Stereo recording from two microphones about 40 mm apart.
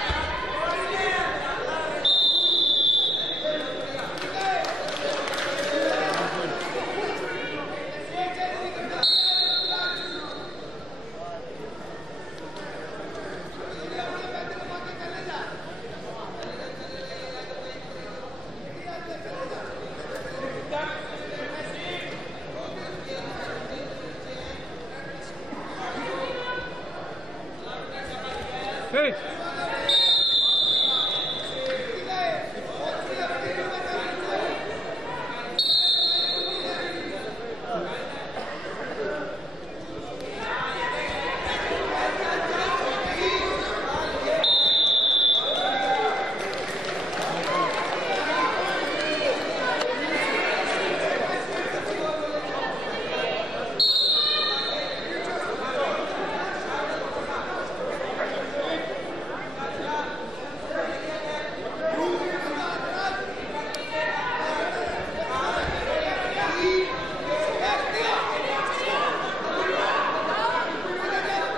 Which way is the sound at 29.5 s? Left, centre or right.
Centre.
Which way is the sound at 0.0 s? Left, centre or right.
Centre.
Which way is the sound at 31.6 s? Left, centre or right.
Centre.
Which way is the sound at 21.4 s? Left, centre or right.
Centre.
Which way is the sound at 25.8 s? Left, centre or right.
Centre.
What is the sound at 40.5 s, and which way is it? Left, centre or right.
Chatter, centre.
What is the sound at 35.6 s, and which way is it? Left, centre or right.
Basketball bounce, centre.